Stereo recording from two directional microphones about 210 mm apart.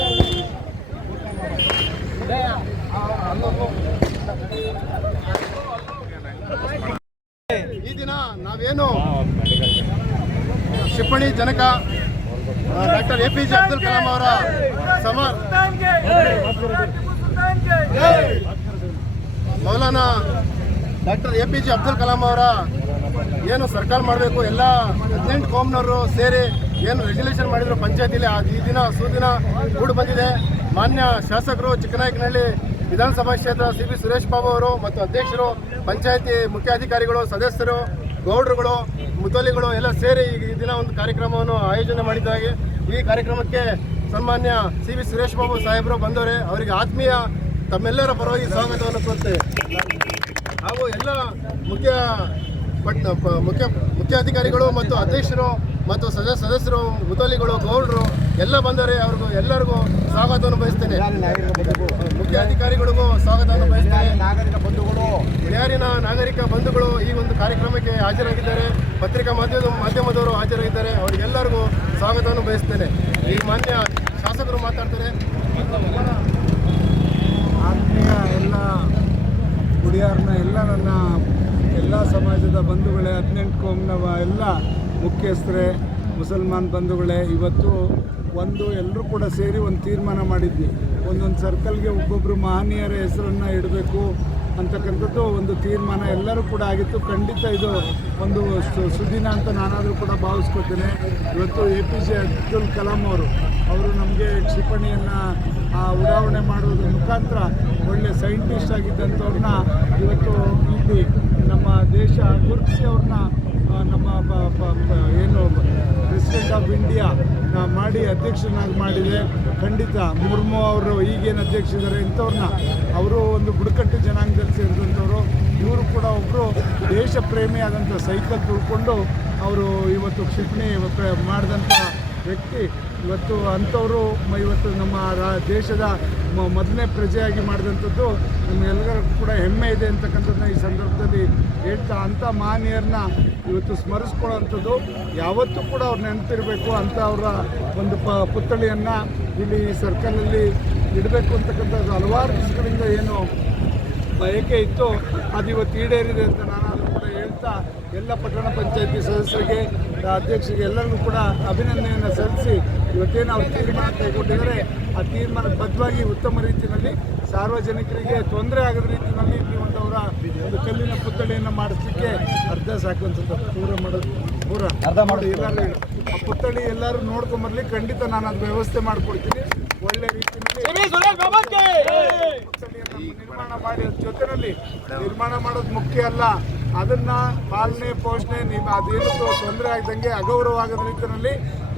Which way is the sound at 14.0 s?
5° left (ahead or behind).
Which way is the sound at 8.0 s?
20° left (ahead or behind).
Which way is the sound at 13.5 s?
15° right (ahead or behind).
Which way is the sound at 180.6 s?
20° right (ahead or behind).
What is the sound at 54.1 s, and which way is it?
Speech, 15° left (ahead or behind).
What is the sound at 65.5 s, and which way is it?
Speech, 10° left (ahead or behind).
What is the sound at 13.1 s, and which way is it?
Speech, 5° left (ahead or behind).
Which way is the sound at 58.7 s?
10° left (ahead or behind).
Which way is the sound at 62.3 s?
15° left (ahead or behind).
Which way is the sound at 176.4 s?
5° left (ahead or behind).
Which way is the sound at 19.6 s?
Centre (ahead or behind).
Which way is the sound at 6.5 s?
45° left (ahead or behind).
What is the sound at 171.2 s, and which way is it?
Speech, 5° left (ahead or behind).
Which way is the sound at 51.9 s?
10° left (ahead or behind).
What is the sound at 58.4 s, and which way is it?
Speech, 5° right (ahead or behind).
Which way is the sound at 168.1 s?
Centre (ahead or behind).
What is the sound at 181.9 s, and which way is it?
Run, 35° right (ahead or behind).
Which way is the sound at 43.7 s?
10° left (ahead or behind).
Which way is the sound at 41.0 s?
5° right (ahead or behind).